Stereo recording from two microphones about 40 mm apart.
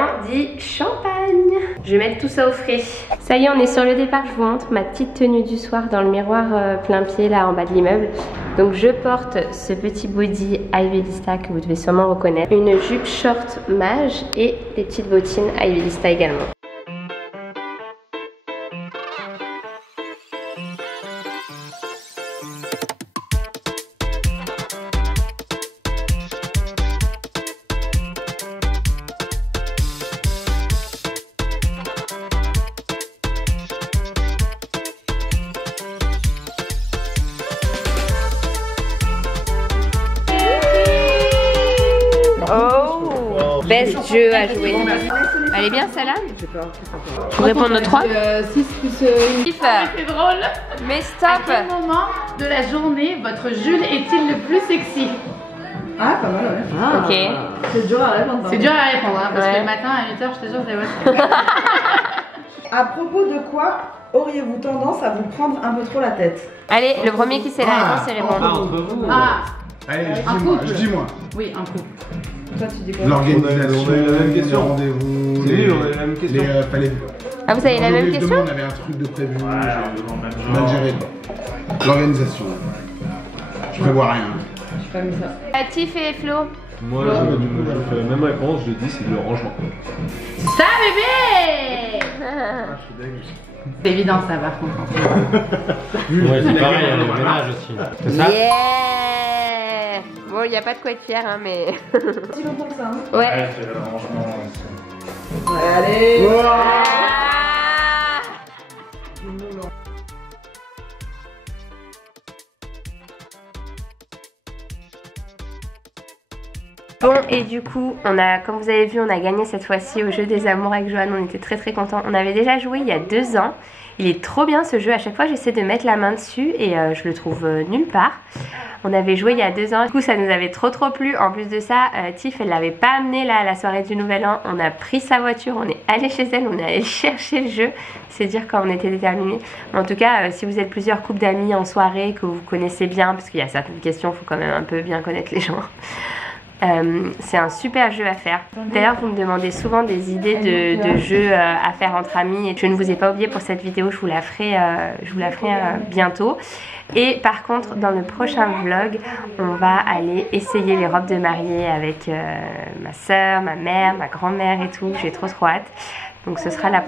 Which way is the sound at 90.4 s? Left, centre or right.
Centre.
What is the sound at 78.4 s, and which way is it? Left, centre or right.
Speech, centre.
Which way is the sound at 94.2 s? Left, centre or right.
Left.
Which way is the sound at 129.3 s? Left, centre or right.
Centre.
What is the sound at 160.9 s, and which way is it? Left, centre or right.
Speech, left.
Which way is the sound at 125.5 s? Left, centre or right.
Centre.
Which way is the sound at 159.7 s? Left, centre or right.
Centre.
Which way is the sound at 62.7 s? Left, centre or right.
Left.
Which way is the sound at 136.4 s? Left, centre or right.
Centre.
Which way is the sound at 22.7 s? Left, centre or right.
Centre.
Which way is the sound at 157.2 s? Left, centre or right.
Centre.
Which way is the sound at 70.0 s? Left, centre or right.
Right.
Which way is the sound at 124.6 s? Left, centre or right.
Centre.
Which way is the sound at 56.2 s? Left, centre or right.
Left.